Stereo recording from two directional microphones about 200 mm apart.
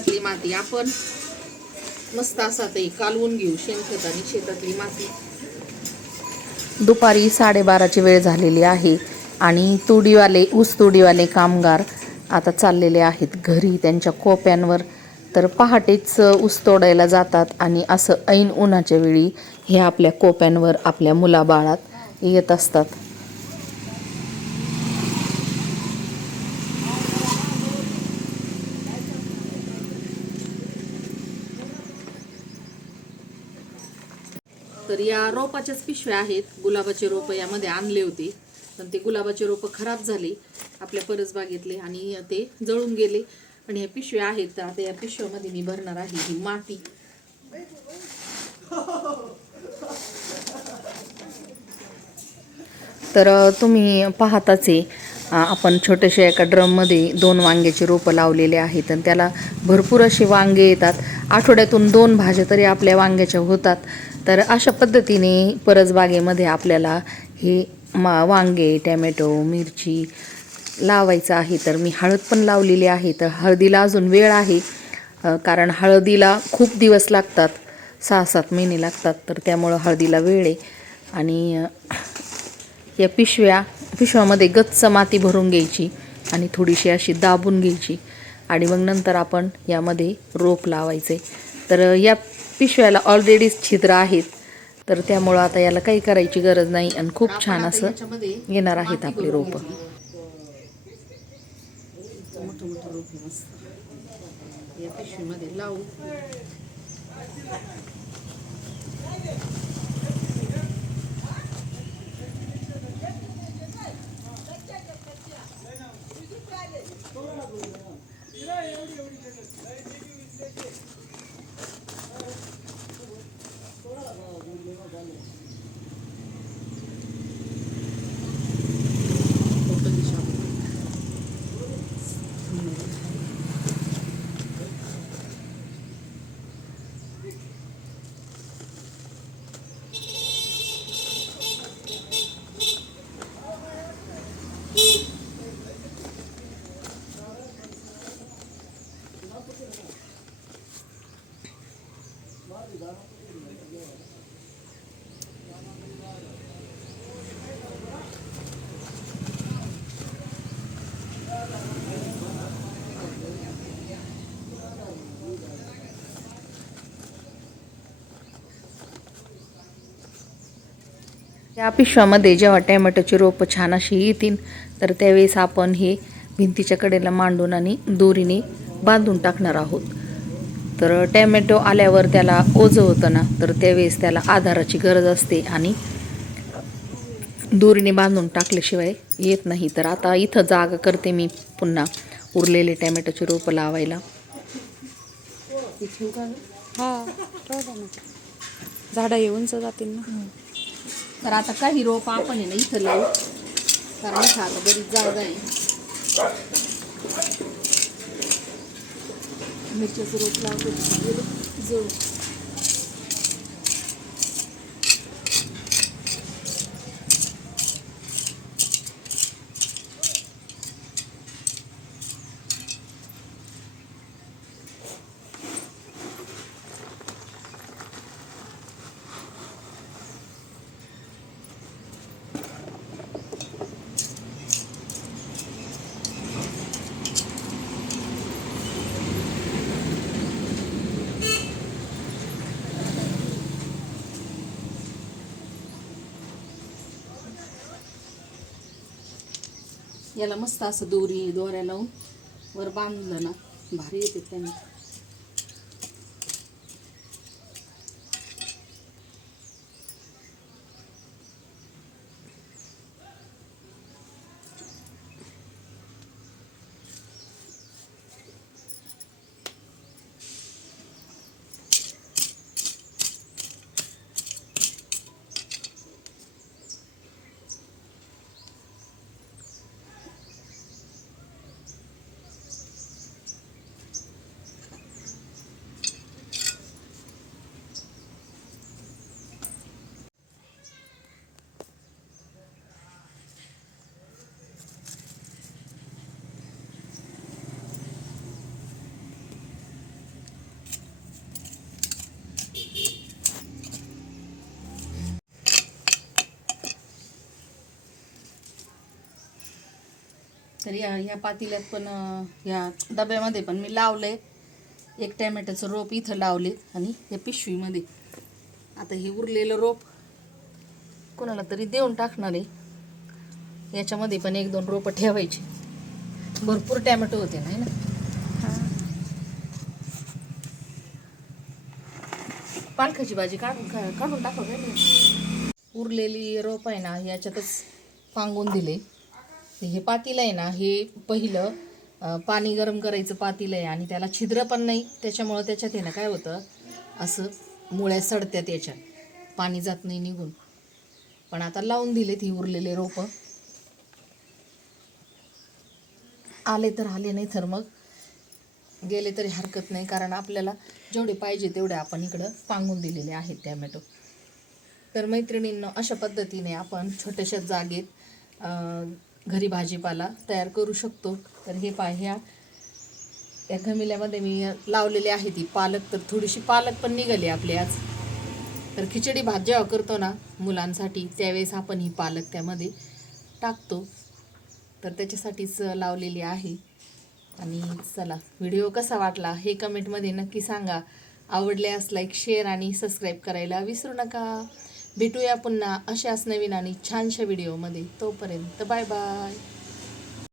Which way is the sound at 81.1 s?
10° left (ahead or behind).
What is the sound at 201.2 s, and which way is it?
Speech, 15° left (ahead or behind).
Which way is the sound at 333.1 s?
10° right (ahead or behind).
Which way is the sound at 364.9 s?
55° right (ahead or behind).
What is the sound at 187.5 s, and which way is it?
A woman's voice, 5° left (ahead or behind).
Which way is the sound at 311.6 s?
5° right (ahead or behind).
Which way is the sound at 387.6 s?
5° right (ahead or behind).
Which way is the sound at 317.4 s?
35° left (ahead or behind).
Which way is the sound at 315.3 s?
10° right (ahead or behind).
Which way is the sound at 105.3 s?
Centre (ahead or behind).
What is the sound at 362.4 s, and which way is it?
A woman's voice, 55° right (ahead or behind).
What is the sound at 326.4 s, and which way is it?
Speech, 5° left (ahead or behind).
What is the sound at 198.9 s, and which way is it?
Speech, 5° right (ahead or behind).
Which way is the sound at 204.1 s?
5° right (ahead or behind).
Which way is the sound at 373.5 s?
5° right (ahead or behind).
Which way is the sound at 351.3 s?
20° right (ahead or behind).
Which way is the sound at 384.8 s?
5° right (ahead or behind).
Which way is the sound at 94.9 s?
10° left (ahead or behind).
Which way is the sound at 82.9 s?
10° left (ahead or behind).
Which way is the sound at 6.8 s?
15° left (ahead or behind).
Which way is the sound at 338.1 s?
25° right (ahead or behind).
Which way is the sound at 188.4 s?
Centre (ahead or behind).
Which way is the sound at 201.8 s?
Centre (ahead or behind).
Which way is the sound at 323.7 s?
5° right (ahead or behind).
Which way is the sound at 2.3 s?
5° right (ahead or behind).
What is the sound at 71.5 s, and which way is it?
Speech, centre (ahead or behind).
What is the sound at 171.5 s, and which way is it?
A woman's voice, 10° left (ahead or behind).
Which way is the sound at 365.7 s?
25° right (ahead or behind).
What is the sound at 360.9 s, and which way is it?
Speech, 25° left (ahead or behind).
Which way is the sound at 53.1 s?
15° left (ahead or behind).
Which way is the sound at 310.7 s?
40° right (ahead or behind).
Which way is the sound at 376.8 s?
10° right (ahead or behind).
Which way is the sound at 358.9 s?
20° right (ahead or behind).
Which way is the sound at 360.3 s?
5° left (ahead or behind).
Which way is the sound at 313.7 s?
15° right (ahead or behind).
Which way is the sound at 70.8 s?
15° left (ahead or behind).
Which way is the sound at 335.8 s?
5° right (ahead or behind).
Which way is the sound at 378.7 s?
5° right (ahead or behind).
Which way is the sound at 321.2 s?
5° right (ahead or behind).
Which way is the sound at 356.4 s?
10° right (ahead or behind).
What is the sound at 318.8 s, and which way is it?
Speech, 55° left (ahead or behind).